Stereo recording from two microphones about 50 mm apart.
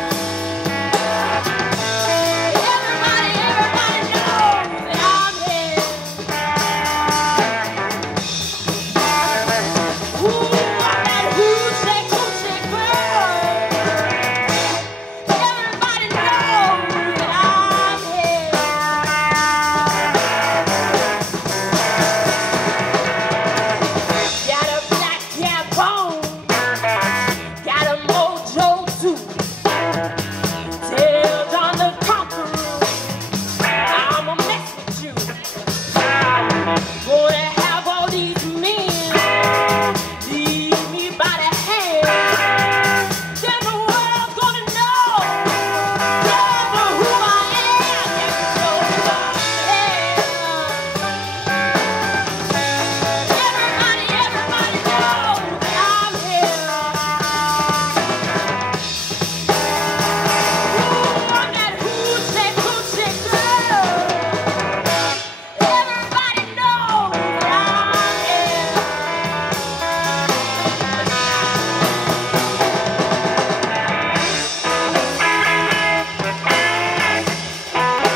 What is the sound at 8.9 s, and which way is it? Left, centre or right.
Music, centre.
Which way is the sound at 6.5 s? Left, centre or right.
Centre.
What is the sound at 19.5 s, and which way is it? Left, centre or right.
Music, centre.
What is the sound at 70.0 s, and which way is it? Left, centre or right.
Music, centre.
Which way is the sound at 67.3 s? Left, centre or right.
Left.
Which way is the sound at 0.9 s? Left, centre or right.
Centre.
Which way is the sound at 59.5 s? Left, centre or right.
Centre.